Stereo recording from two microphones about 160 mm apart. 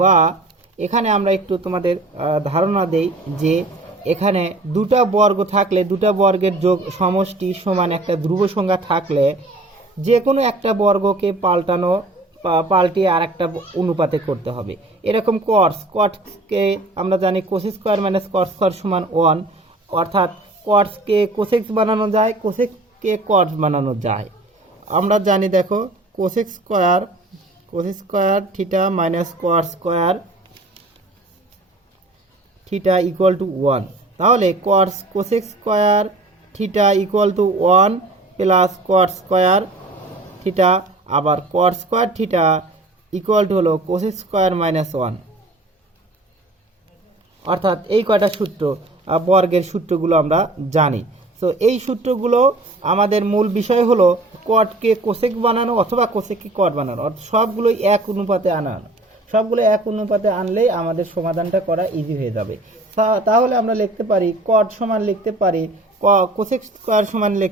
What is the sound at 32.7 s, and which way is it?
Speech, 45° right (ahead or behind).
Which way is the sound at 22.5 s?
50° right (ahead or behind).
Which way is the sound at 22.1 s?
45° right (ahead or behind).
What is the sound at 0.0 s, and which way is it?
Speech, 50° right (ahead or behind).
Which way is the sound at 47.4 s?
30° right (ahead or behind).